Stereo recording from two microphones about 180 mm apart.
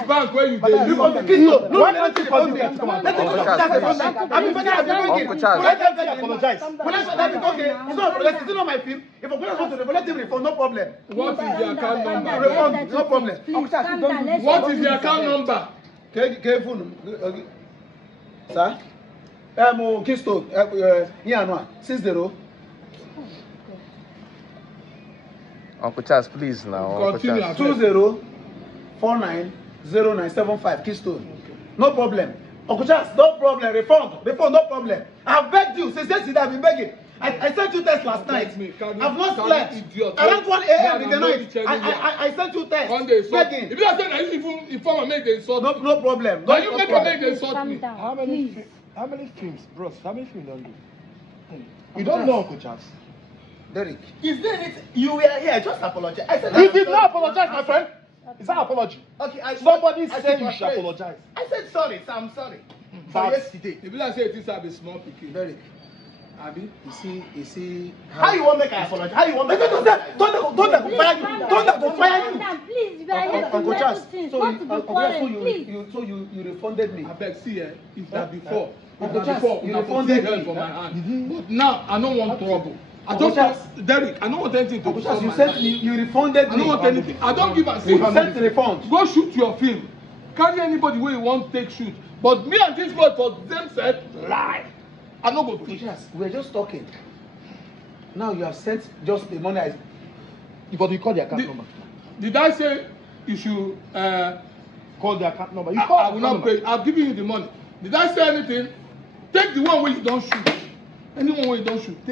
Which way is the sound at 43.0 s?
65° right (ahead or behind).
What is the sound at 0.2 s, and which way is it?
Speech, centre (ahead or behind).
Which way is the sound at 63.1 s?
Centre (ahead or behind).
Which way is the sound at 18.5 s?
Centre (ahead or behind).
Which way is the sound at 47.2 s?
25° right (ahead or behind).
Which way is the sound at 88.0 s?
Centre (ahead or behind).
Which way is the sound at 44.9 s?
70° right (ahead or behind).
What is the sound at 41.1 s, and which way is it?
Speech, 15° right (ahead or behind).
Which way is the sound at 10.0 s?
15° left (ahead or behind).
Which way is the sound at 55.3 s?
Centre (ahead or behind).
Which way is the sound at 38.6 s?
60° right (ahead or behind).